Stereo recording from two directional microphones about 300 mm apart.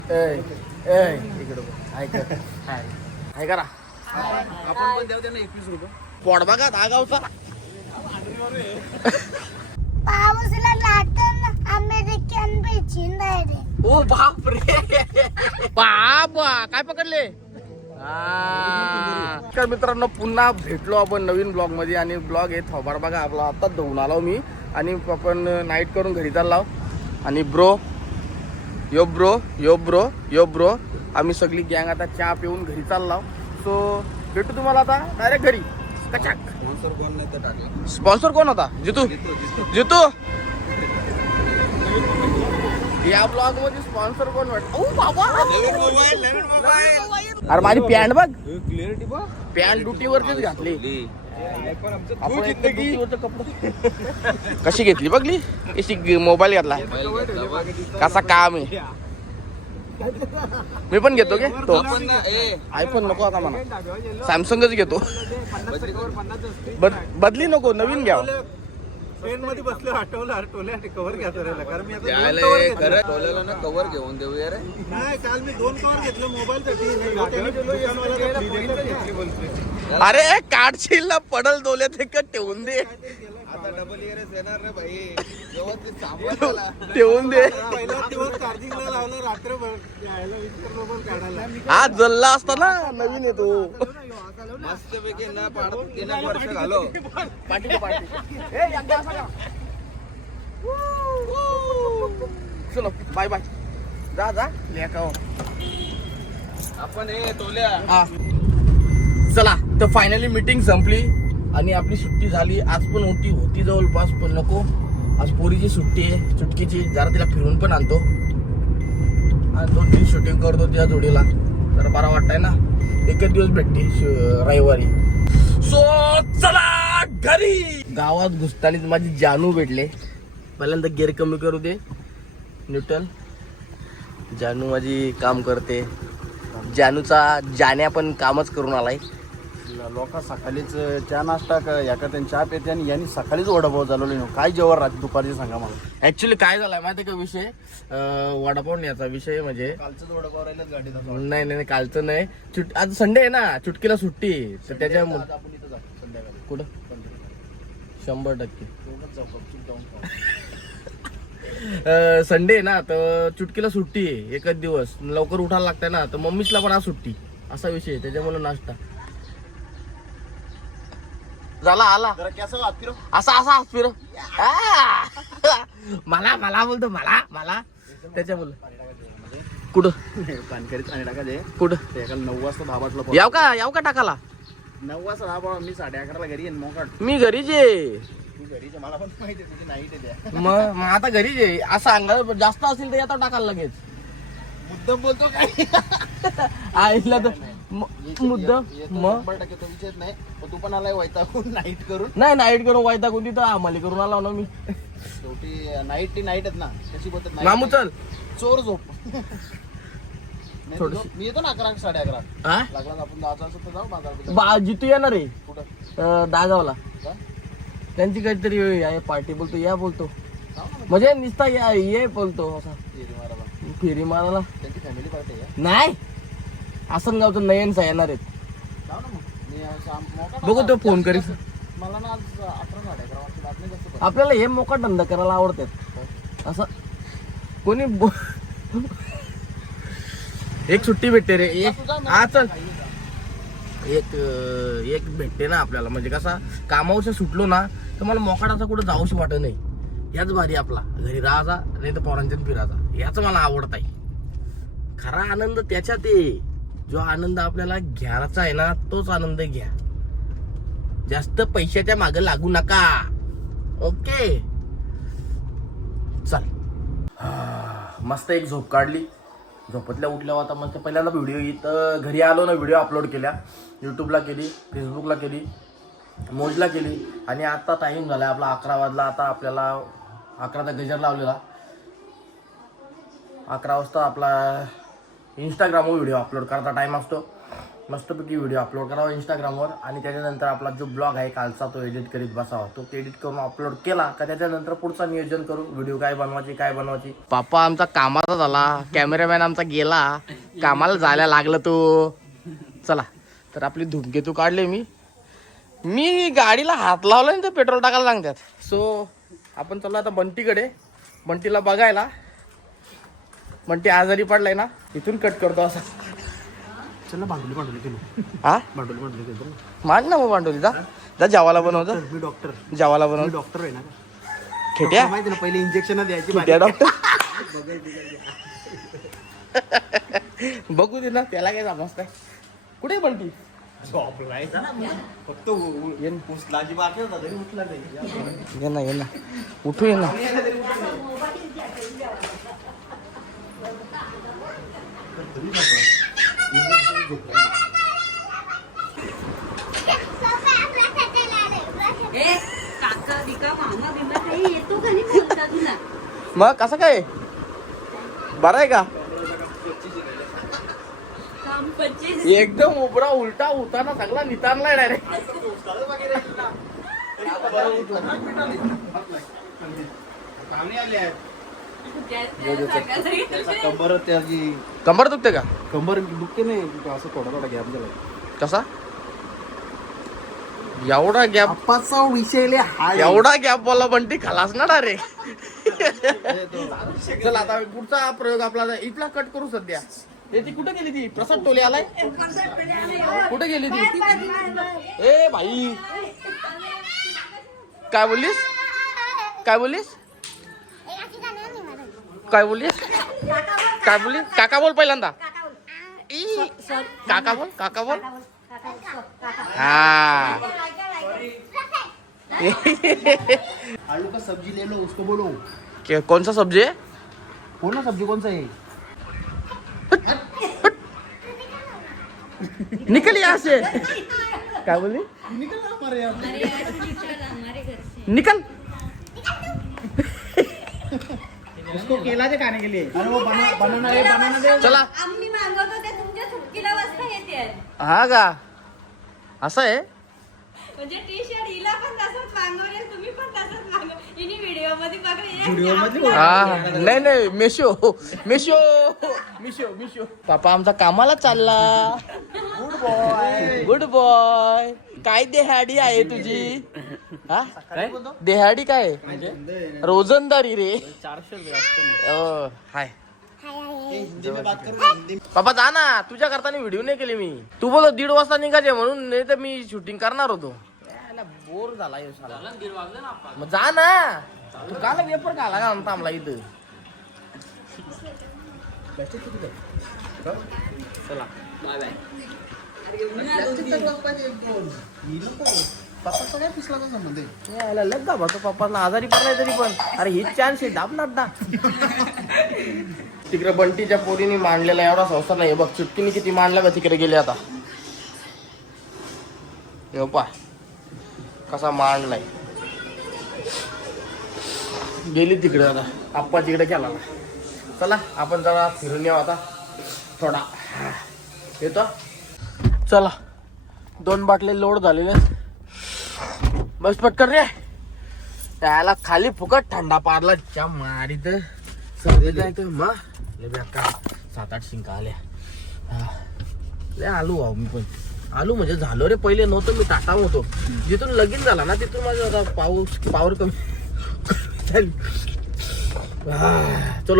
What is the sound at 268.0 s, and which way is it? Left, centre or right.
Speech, centre.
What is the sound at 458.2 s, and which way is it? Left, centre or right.
Speech, centre.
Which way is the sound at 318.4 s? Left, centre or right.
Centre.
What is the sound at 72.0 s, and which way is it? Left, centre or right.
A man's voice, left.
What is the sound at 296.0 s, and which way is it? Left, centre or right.
A man's voice, centre.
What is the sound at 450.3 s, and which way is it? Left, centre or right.
A woman's voice, left.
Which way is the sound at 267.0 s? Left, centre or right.
Centre.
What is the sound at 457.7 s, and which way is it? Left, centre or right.
Speech, centre.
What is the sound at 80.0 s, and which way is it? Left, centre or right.
Speech, centre.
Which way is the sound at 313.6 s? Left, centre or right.
Centre.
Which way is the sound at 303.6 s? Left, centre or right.
Centre.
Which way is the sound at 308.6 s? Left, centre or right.
Left.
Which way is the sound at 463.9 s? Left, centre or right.
Right.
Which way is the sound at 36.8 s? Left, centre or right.
Right.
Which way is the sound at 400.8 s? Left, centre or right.
Centre.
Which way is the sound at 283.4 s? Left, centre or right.
Centre.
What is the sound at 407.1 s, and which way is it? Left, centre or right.
A woman's voice, centre.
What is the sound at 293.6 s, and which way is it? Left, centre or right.
A man's voice, centre.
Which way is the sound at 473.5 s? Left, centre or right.
Centre.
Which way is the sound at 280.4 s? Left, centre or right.
Centre.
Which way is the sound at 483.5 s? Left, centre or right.
Right.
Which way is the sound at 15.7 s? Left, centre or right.
Centre.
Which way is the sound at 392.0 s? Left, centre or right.
Right.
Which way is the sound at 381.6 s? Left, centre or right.
Centre.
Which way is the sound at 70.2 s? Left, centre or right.
Centre.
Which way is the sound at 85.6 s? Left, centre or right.
Centre.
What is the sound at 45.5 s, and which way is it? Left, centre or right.
Speech, right.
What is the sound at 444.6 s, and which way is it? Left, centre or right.
A woman's voice, centre.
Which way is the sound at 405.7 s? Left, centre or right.
Centre.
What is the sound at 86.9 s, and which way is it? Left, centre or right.
Speech, centre.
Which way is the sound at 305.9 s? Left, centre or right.
Centre.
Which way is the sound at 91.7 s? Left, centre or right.
Centre.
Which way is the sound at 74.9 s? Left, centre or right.
Right.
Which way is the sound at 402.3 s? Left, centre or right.
Centre.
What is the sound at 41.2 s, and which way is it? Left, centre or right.
Vehicle, right.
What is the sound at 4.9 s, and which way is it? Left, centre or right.
Speech, left.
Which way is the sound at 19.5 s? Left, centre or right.
Centre.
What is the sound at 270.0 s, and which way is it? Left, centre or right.
Speech, centre.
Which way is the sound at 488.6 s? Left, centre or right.
Centre.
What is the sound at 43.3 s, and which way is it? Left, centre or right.
Speech, centre.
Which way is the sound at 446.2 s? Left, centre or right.
Centre.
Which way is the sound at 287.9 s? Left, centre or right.
Centre.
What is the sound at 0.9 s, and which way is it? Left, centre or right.
Speech, centre.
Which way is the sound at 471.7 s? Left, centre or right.
Centre.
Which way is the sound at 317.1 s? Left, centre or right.
Centre.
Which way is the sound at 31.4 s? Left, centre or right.
Left.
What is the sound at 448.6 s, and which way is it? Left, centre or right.
Speech, left.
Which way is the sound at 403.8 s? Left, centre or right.
Centre.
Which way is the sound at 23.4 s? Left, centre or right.
Centre.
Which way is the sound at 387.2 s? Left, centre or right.
Centre.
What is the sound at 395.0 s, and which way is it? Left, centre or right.
A man's voice, left.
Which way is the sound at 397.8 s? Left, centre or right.
Centre.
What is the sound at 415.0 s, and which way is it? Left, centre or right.
Speech, right.